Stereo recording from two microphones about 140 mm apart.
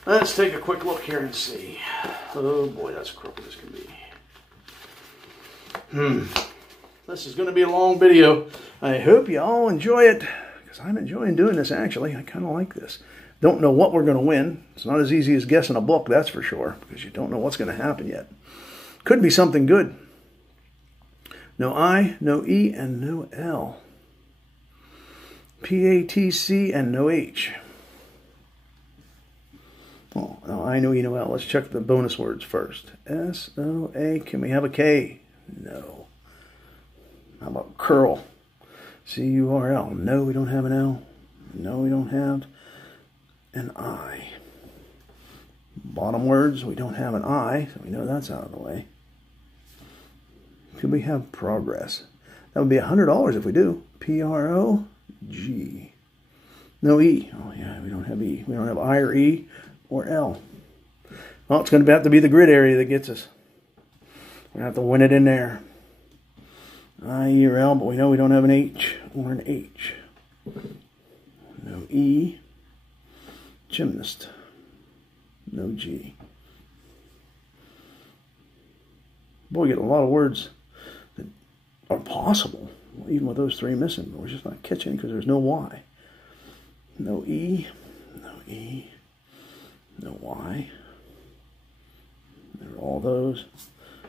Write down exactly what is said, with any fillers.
Let's take a quick look here and see. Oh boy, that's crooked as can be. Hmm. This is going to be a long video. I hope you all enjoy it, because I'm enjoying doing this actually. I kind of like this. Don't know what we're going to win. It's not as easy as guessing a book, that's for sure, because you don't know what's going to happen yet. Could be something good. No I, no E, and no L. P A T C and no H. Oh, no I, no E, no L. Let's check the bonus words first. S O A. Can we have a K? No. How about curl? C U R L. No, we don't have an L. No, we don't have an I. Bottom words, we don't have an I, so we know that's out of the way. Could we have progress? That would be one hundred dollars if we do. P R O G. No E. Oh yeah, we don't have E. We don't have I or E or L. Well, it's going to have to be the grid area that gets us. We're going to have to win it in there. I, E, or L, but we know we don't have an H or an H. No E. Gymnast. No G. Boy, we get a lot of words that are possible, even with those three missing, but we're just not catching because there's no Y. No E. No E. No Y. There are all those.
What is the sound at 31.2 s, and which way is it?
Speech, centre (ahead or behind).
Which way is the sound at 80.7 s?
30° left (ahead or behind).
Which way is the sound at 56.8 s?
25° left (ahead or behind).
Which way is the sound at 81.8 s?
25° left (ahead or behind).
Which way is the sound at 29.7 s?
30° left (ahead or behind).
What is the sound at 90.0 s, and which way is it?
Speech, 30° left (ahead or behind).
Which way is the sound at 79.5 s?
25° left (ahead or behind).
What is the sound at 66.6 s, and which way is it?
Speech, 30° left (ahead or behind).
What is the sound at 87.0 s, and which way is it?
Speech, 25° left (ahead or behind).